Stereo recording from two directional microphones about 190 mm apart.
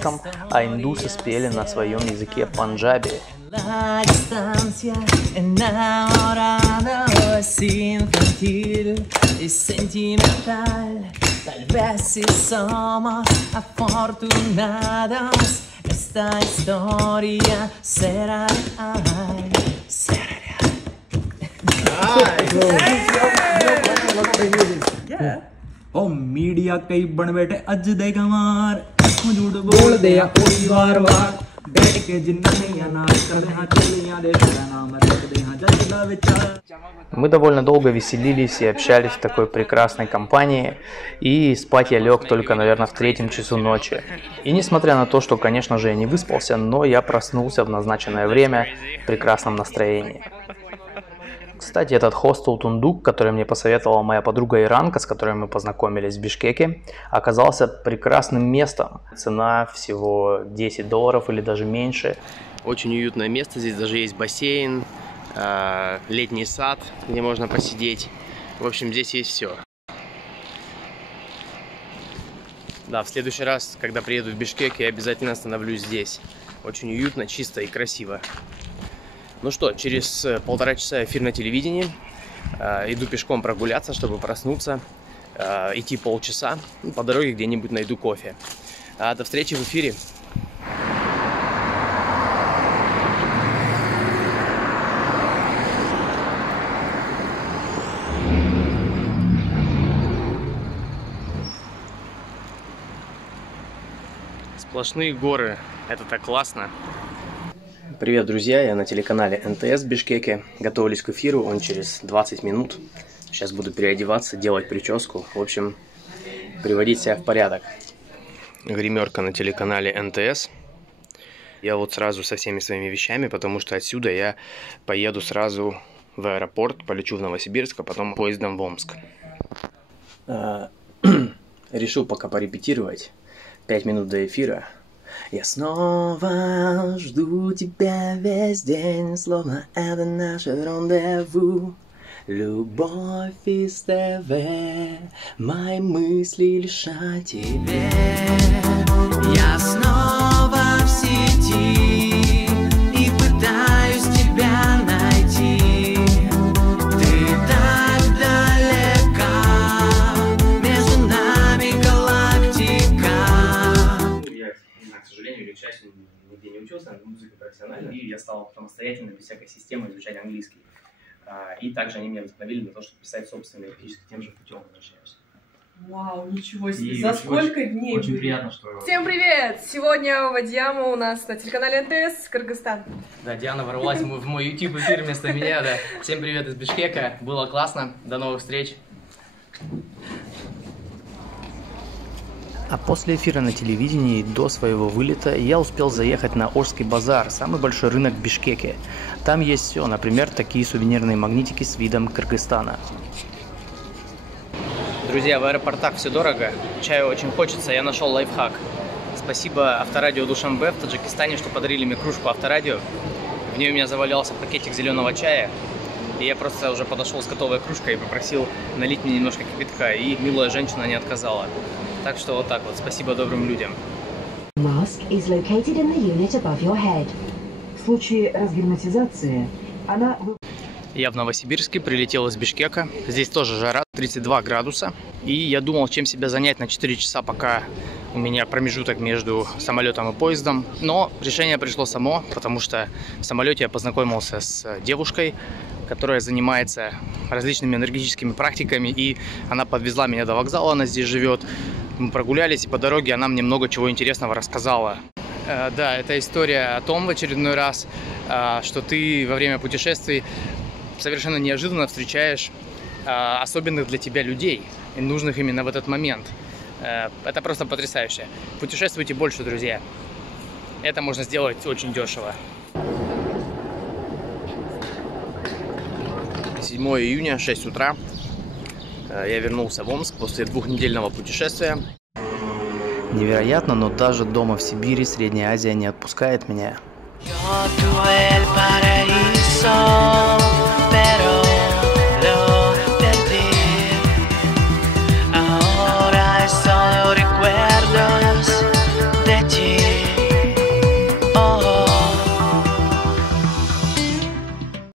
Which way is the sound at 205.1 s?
Centre (ahead or behind).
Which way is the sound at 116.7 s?
20° right (ahead or behind).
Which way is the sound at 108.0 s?
25° right (ahead or behind).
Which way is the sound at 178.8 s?
5° right (ahead or behind).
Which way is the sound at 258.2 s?
Centre (ahead or behind).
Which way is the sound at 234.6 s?
Centre (ahead or behind).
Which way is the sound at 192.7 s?
20° right (ahead or behind).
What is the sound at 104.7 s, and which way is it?
Speech, 5° left (ahead or behind).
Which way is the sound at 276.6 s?
Centre (ahead or behind).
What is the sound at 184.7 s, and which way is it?
A woman's voice, 10° right (ahead or behind).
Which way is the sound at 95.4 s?
50° right (ahead or behind).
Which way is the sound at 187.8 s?
Centre (ahead or behind).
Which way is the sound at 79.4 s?
Centre (ahead or behind).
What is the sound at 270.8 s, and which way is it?
Speech, centre (ahead or behind).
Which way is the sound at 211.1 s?
Centre (ahead or behind).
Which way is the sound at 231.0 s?
5° left (ahead or behind).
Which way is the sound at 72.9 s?
Centre (ahead or behind).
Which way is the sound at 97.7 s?
35° right (ahead or behind).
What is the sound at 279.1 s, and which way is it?
Speech, centre (ahead or behind).